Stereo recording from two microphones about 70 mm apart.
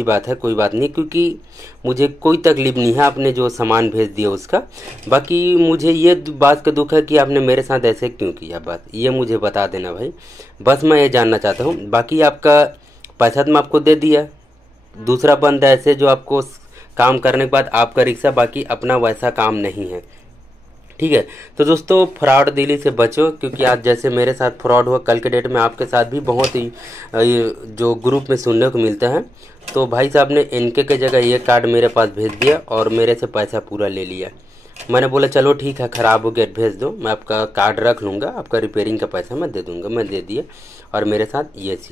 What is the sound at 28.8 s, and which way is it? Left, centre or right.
Speech, right.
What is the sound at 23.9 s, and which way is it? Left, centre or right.
Speech, right.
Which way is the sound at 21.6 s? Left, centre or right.
Right.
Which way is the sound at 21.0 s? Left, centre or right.
Right.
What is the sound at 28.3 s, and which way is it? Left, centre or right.
Speech, right.